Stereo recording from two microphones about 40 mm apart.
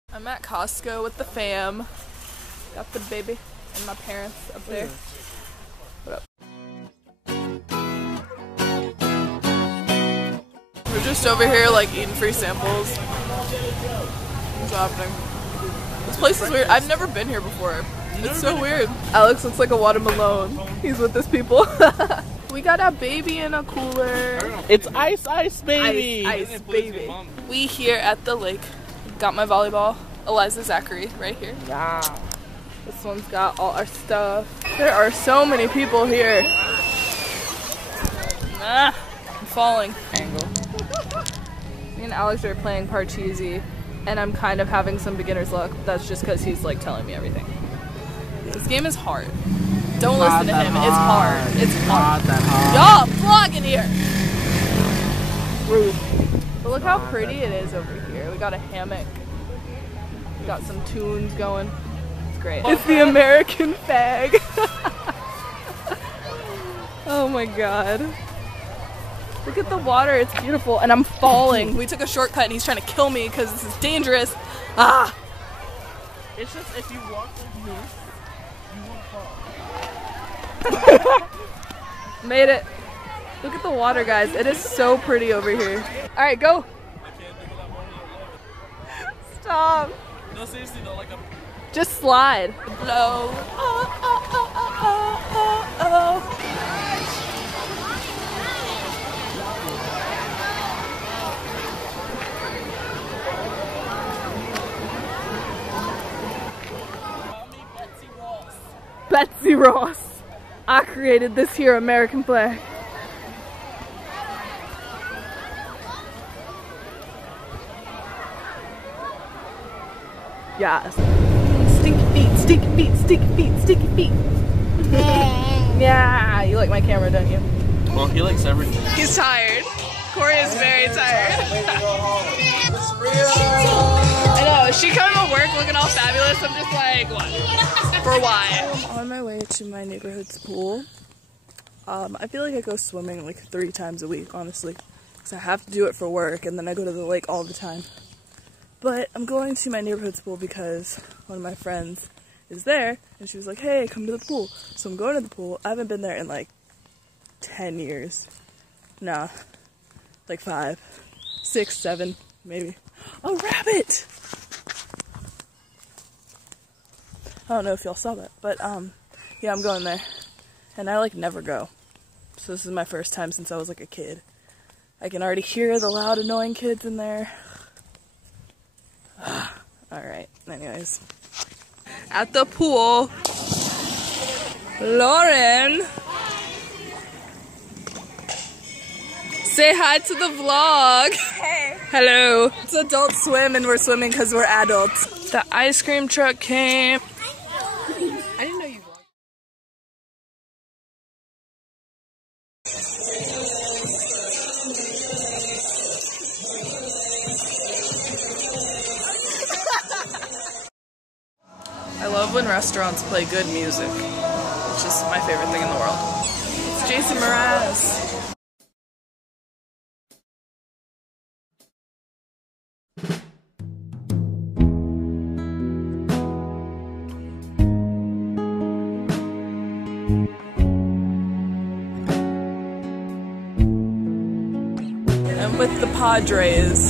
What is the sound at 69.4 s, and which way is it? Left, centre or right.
Speech, centre.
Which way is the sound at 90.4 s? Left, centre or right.
Centre.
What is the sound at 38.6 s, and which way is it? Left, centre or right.
Speech, centre.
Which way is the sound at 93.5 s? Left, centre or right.
Centre.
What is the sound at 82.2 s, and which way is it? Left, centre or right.
Speech, centre.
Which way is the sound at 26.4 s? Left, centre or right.
Centre.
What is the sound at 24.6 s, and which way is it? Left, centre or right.
Speech, left.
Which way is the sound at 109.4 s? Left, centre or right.
Right.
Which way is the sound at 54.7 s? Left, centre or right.
Centre.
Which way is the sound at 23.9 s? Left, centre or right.
Centre.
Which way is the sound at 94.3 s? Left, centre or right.
Centre.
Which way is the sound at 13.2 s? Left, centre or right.
Centre.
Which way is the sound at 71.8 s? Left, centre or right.
Centre.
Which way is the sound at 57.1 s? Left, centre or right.
Centre.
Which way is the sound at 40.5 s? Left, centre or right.
Centre.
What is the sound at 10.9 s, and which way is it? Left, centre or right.
Speech, centre.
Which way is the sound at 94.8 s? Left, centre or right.
Centre.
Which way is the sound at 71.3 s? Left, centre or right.
Centre.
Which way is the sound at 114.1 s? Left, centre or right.
Centre.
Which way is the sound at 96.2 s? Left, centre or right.
Centre.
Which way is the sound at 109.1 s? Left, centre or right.
Right.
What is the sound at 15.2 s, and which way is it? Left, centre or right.
Vehicle, centre.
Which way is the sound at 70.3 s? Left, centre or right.
Left.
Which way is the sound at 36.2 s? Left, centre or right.
Right.